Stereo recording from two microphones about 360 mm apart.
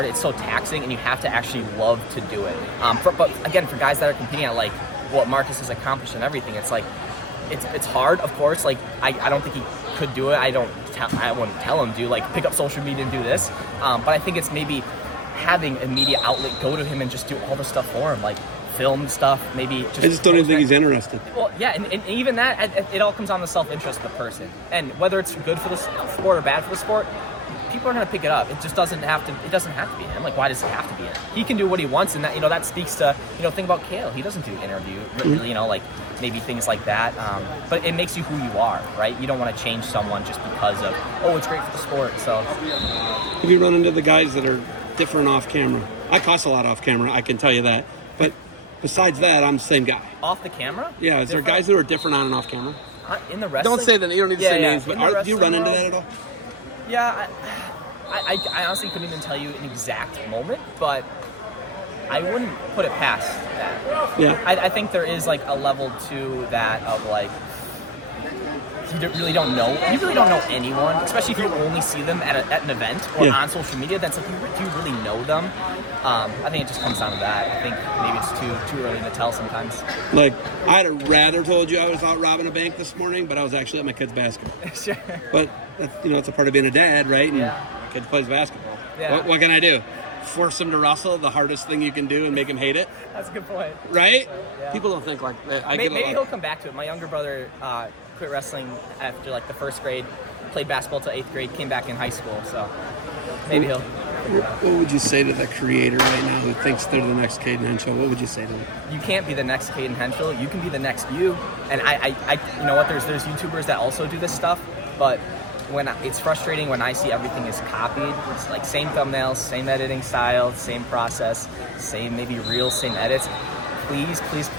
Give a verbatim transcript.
It's so taxing, and you have to actually love to do it. Um, for, but again, for guys that are competing at like what Marcus has accomplished and everything, it's like it's it's hard, of course. Like I, I don't think he could do it. I don't tell, I wouldn't tell him to like pick up social media and do this. Um, but I think it's maybe having a media outlet go to him and just do all the stuff for him, like film stuff, maybe just... I just don't even think he's interested. Well, yeah, and, and even that, it, it all comes on the self-interest of the person. And whether it's good for the sport or bad for the sport, people are going to pick it up. It just doesn't have to, it doesn't have to be him. Like, why does it have to be him? He can do what he wants, and that, you know, that speaks to, you know, think about Kale. He doesn't do interview, mm-hmm. you know, like, maybe things like that. Um, but it makes you who you are, right? You don't want to change someone just because of, oh, it's great for the sport, so... Have you run into the guys that are different off camera? I cuss a lot off camera, I can tell you that. But besides that, I'm the same guy. Off the camera? Yeah, is different? There guys who are different on and off camera? Uh, in the wrestling? Don't say that, you don't need to yeah, say yeah. names, but are, do you run into that at all? Yeah, I, I, I honestly couldn't even tell you an exact moment, but I wouldn't put it past that. Yeah. I, I think there is like a level to that of like, you really don't know, you really don't know anyone, especially if you only see them at, a, at an event or yeah. on social media. That's like, do you really know them? Um, I think it just comes down to that. I think maybe it's too too early to tell sometimes. Like, I'd have rather told you I was out robbing a bank this morning, but I was actually at my kid's basketball. Sure. But, you know, it's a part of being a dad, right? And yeah. my kid plays basketball. Yeah. What, what can I do? Force him to wrestle, the hardest thing you can do, and make him hate it? That's a good point. Right? Yeah. People don't think like that. I maybe maybe he'll come back to it. My younger brother uh, quit wrestling after like the first grade, played basketball till eighth grade, came back in high school, so maybe he'll... What would you say to the creator right now who thinks they're the next Caden Henschel? What would you say to them? You can't be the next Caden Henschel. You can be the next you. And I, I, I, you know what? There's there's YouTubers that also do this stuff, but when I, it's frustrating when I see everything is copied. It's like same thumbnails, same editing style, same process, same maybe reels, same edits. Please, please, please.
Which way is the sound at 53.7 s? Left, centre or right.
Centre.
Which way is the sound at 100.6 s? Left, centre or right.
Centre.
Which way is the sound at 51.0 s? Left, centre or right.
Centre.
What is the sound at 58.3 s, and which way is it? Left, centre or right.
Speech, centre.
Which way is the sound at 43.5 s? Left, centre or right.
Centre.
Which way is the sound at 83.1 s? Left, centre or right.
Right.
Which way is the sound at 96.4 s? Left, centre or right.
Centre.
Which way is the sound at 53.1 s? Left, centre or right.
Centre.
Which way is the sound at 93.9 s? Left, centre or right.
Centre.